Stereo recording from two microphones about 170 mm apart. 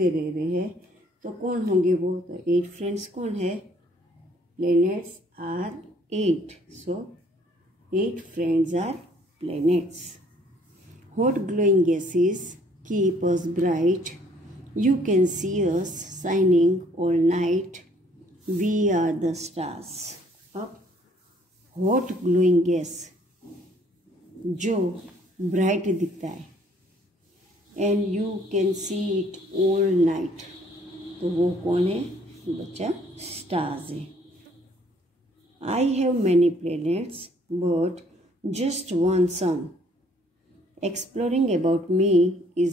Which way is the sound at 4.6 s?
55° right (ahead or behind).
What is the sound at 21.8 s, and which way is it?
A woman's voice, 50° right (ahead or behind).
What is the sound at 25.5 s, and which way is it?
A woman's voice, 45° right (ahead or behind).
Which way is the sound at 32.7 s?
40° right (ahead or behind).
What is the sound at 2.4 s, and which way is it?
A woman's voice, 45° right (ahead or behind).